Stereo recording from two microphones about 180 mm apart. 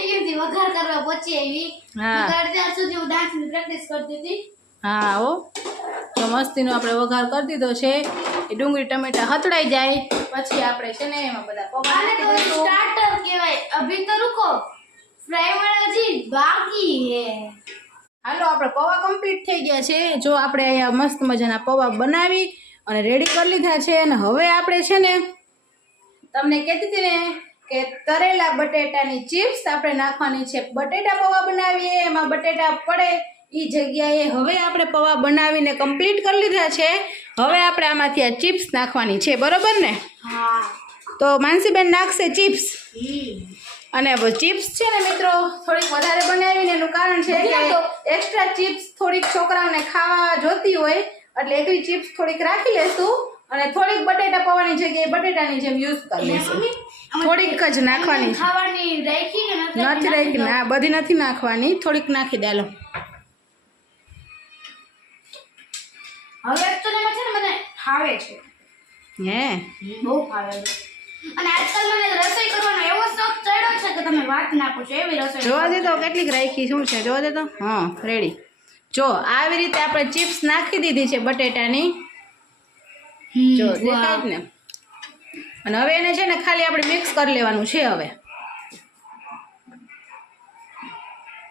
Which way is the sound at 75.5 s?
5° left (ahead or behind).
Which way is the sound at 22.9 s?
15° right (ahead or behind).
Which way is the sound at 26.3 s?
Centre (ahead or behind).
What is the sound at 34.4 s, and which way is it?
A woman's voice, 45° right (ahead or behind).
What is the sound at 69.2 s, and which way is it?
A woman's voice, centre (ahead or behind).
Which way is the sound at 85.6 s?
5° right (ahead or behind).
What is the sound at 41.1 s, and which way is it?
A woman's voice, 5° left (ahead or behind).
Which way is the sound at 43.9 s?
15° right (ahead or behind).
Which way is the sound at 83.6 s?
50° right (ahead or behind).